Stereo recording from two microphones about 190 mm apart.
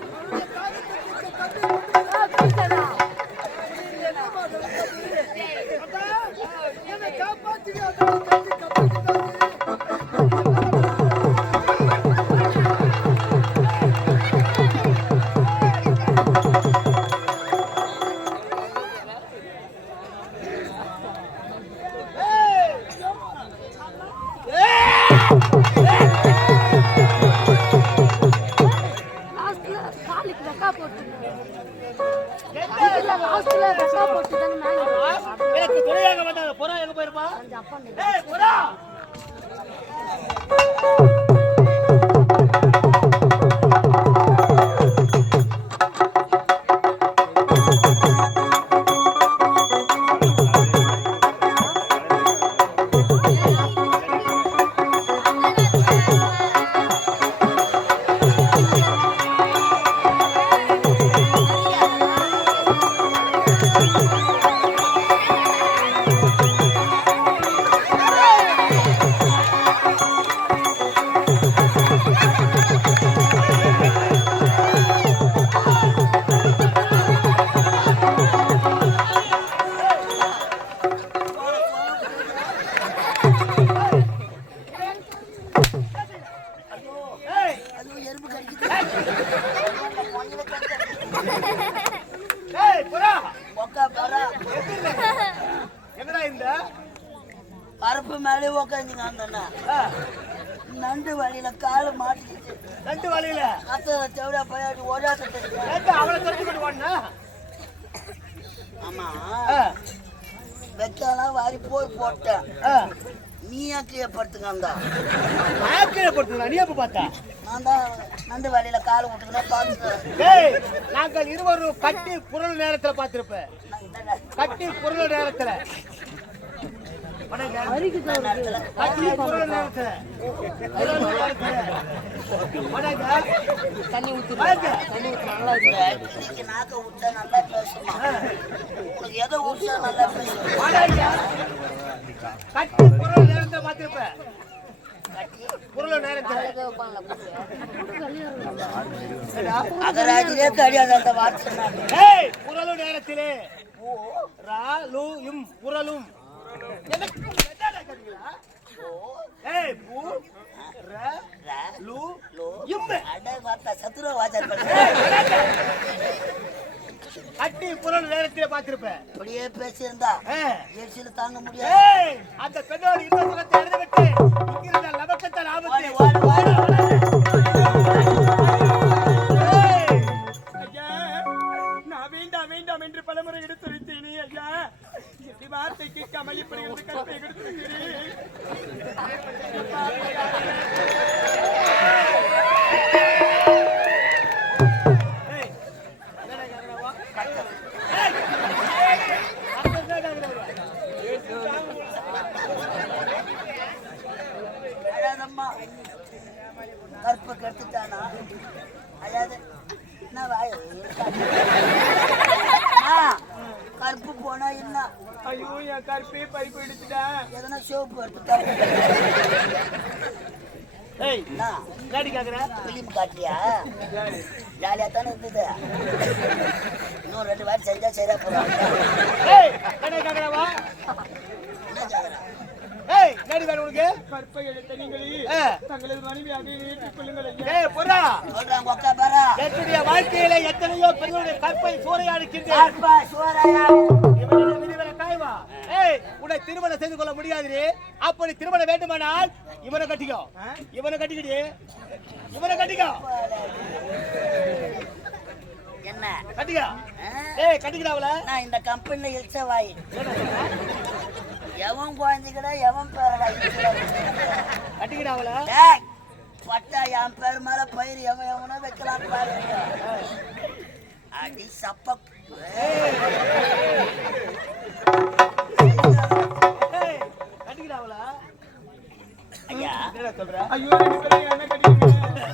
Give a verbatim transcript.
பரப்பு மேலே உக்காந்துங்க நண்டு வழியில கால மாட்டிக்கிச்சு. நண்டு வழியில அத்த செவடா போயாடி ஓடாட்ட அவளை தெரிஞ்சுக்கிட்டு ஓடனா. ஆமா வெக்காலாம் வாரி போர் போட்டேன். நீயா கிளியப்படுத்துங்க கிளியப்படுத்துங்க. நீ எப்ப பார்த்தா? நான் தான் நண்டு வழியில கால விட்டுக்கினா பார்த்து நாங்கள் இருவரும் கட்டி புரள் நேரத்துல பார்த்திருப்பேன். கட்டி புரள் நேரத்துல தண்ணி ஊத்தி நல்லா இருக்கு. நாக்க ஊத்தா நல்லா பேசுமா. உனக்கு எதை ஊத்தா நல்லா பேசுமா. கட்டி புரள் நேரத்தை பார்த்திருப்பேன். அகராஜிலே கிடையாது அந்த வார்த்தை. புரளு நேரத்திலே புரளும் கட்டி புரள் நேரத்திலே பார்த்திருப்பேன். அப்படியே பேசியிருந்தா எரிச்சல தாங்க முடியாது. அந்த பெண்ணோடு இந்த முகத்தை எழுதிவிட்டு இங்கிருந்த லபக்கத்தால் ஆபத்து. நான் வேண்டாம் வேண்டாம் என்று பலமுறை எடுத்துரைத்தேனே ஐயா. எப்படி வார்த்தை கேட்காமல் இப்படி இருந்து கற்பை எடுத்துரைத்தேன். கற்பை கெடுத்துட்டானா அதாவது என்ன வாய் கருப்பு போனா என்ன? ஐயோ என் கருப்பே பறிப்பு எடுத்துட்டேன். எதனா சோப்பு எடுத்துட்டேன். காட்டியா ஜாலியா தானே இருந்தது. இன்னும் ரெண்டு வாரம் செஞ்சா சரியா போறாங்க. கற்பை எடுத்த நீங்களே தங்களது மனைவியாக ஏற்றுக் கொள்ளுங்கள். வாழ்க்கையில எத்தனையோ பெண்களுடைய கற்பை சூறையாடுகின்றேன். உன்னை திருமணம் செய்து கொள்ள முடியாது. அப்படி திருமணம் வேண்டுமானால் இவனை கட்டிக்கோ. இவனை கட்டிக்கிட்டு இவனை கட்டிக்கோ. என்ன கட்டிக்கா? ஏய் கட்டிக்கிறாவல நான் இந்த கம்பெனில இழுச்ச வாய். எவன் குழந்தைக்கடா எவன் பேரடா கட்டிக்கிறாவல பட்டா என் பேர் மேல பயிர் எவன் எவனோ வைக்கலாம் பாரு. அடி சப்ப கட்டிக்கிறாவல ஐயா சொல்ற. ஐயோ என்ன கட்டிக்கிறீங்க?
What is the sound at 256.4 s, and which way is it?
A woman's voice, 5° left (ahead or behind).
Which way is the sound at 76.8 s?
30° left (ahead or behind).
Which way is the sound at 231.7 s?
15° right (ahead or behind).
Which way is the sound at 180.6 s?
10° right (ahead or behind).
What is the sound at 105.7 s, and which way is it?
Speech, 5° right (ahead or behind).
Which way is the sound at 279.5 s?
5° right (ahead or behind).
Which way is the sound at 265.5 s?
10° right (ahead or behind).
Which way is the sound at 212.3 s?
10° left (ahead or behind).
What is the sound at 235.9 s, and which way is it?
Speech, 15° right (ahead or behind).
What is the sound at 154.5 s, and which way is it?
A man's voice, 5° right (ahead or behind).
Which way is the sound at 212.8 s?
10° right (ahead or behind).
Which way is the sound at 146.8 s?
20° right (ahead or behind).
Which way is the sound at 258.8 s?
10° right (ahead or behind).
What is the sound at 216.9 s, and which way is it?
Speech, 15° right (ahead or behind).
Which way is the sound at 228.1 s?
60° right (ahead or behind).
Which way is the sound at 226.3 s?
55° right (ahead or behind).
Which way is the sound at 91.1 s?
10° left (ahead or behind).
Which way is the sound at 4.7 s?
55° right (ahead or behind).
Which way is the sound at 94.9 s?
5° left (ahead or behind).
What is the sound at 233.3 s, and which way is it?
Speech, centre (ahead or behind).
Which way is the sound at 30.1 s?
10° right (ahead or behind).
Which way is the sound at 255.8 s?
10° right (ahead or behind).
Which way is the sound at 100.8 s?
10° left (ahead or behind).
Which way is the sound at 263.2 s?
55° right (ahead or behind).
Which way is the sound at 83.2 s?
5° left (ahead or behind).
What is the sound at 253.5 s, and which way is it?
Speech, 55° right (ahead or behind).